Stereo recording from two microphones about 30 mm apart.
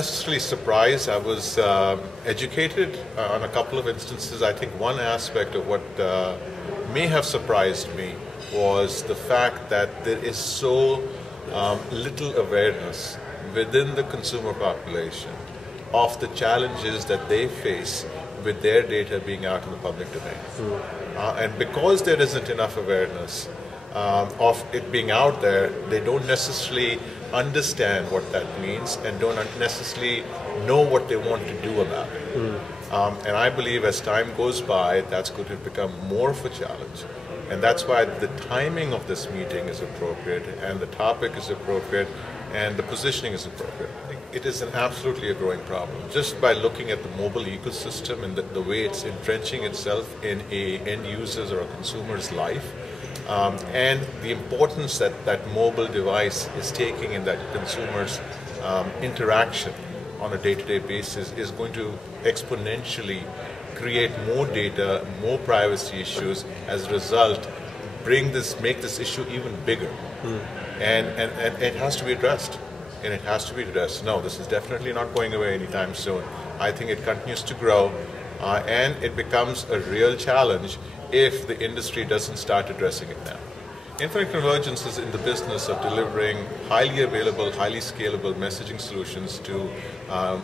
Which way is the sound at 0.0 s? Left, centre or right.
Centre.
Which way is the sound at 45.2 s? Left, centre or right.
Centre.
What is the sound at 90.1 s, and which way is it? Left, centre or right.
Speech, centre.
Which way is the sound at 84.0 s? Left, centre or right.
Centre.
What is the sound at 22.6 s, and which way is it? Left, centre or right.
Speech, centre.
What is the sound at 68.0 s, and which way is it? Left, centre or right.
Speech, centre.